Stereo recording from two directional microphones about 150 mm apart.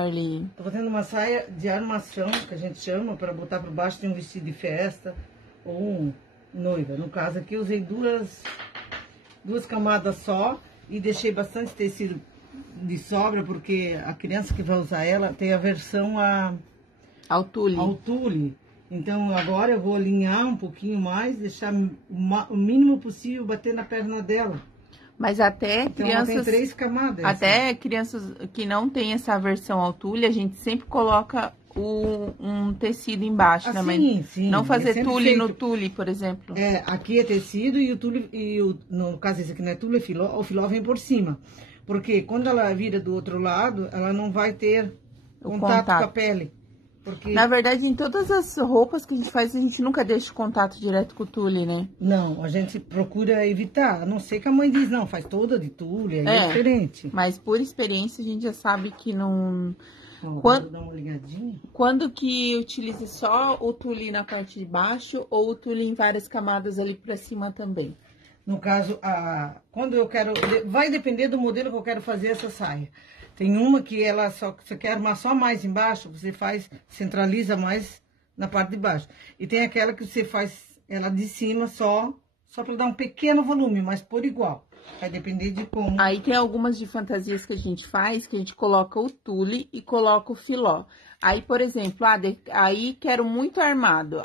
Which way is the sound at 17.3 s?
30° left (ahead or behind).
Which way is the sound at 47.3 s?
20° left (ahead or behind).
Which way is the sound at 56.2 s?
30° left (ahead or behind).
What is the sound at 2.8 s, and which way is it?
Speech, 60° right (ahead or behind).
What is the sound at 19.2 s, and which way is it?
Speech, 60° right (ahead or behind).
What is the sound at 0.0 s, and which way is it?
A man's voice, 30° left (ahead or behind).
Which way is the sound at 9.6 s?
70° right (ahead or behind).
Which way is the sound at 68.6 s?
90° right.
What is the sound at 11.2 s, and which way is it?
Speech, 50° right (ahead or behind).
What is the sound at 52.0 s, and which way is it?
Speech, 90° right.